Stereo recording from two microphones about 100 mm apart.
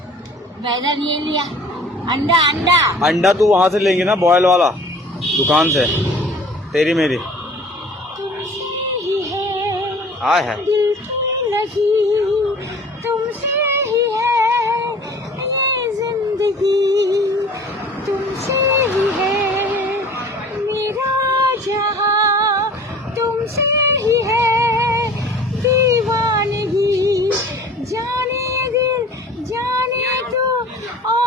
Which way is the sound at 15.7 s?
35° right (ahead or behind).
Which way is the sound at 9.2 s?
35° right (ahead or behind).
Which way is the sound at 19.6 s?
15° right (ahead or behind).